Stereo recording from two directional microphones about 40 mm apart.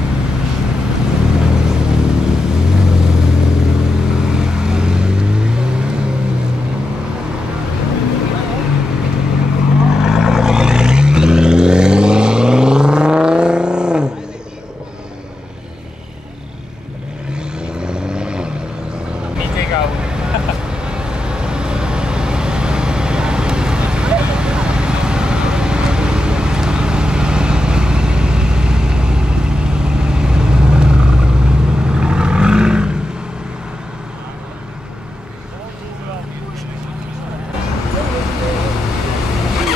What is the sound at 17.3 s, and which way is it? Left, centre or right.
Vehicle, right.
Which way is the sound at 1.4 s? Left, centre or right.
Right.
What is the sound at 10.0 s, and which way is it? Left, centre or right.
Vehicle, centre.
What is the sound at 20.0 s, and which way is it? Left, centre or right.
Vehicle, right.